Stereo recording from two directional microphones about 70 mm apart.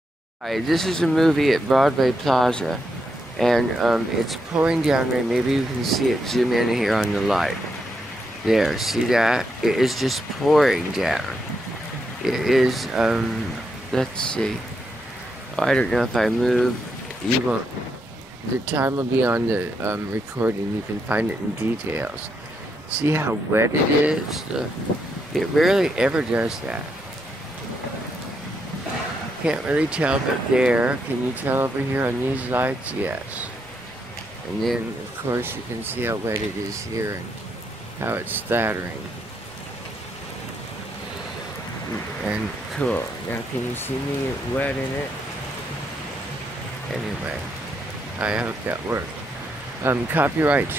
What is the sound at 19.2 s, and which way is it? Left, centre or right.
Speech, right.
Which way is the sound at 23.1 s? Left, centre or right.
Right.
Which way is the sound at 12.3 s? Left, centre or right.
Centre.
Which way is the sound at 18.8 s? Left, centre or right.
Right.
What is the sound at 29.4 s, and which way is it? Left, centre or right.
Speech, centre.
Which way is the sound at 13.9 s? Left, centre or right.
Centre.